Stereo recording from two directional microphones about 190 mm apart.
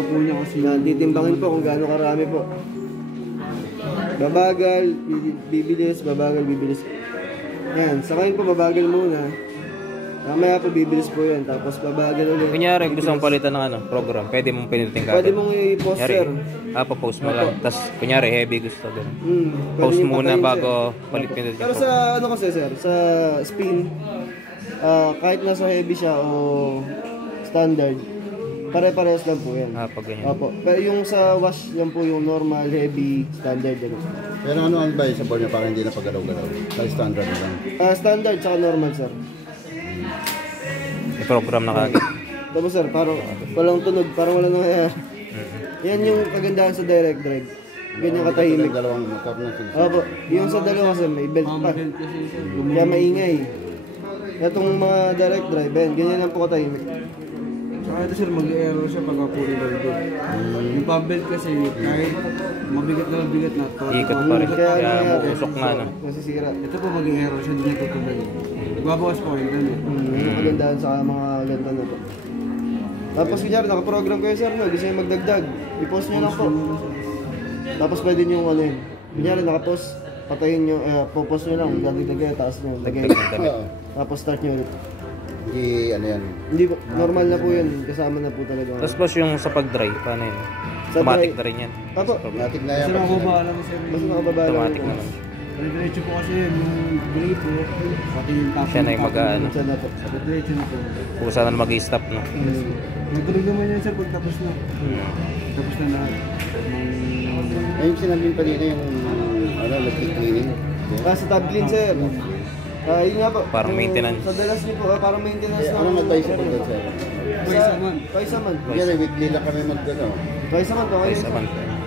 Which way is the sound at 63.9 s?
15° left (ahead or behind).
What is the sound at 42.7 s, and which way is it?
A man's voice, 40° left (ahead or behind).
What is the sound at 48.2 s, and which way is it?
A man's voice, 45° left (ahead or behind).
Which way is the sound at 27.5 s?
45° left (ahead or behind).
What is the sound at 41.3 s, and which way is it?
Speech, 10° left (ahead or behind).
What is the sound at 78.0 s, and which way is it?
Speech, 45° left (ahead or behind).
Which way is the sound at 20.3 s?
10° left (ahead or behind).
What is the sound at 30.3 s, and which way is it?
Speech, 45° left (ahead or behind).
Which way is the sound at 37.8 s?
45° left (ahead or behind).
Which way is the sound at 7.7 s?
40° left (ahead or behind).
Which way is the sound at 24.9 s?
45° left (ahead or behind).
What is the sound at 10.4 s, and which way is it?
Speech, 40° left (ahead or behind).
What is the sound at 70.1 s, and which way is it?
Speech, 15° left (ahead or behind).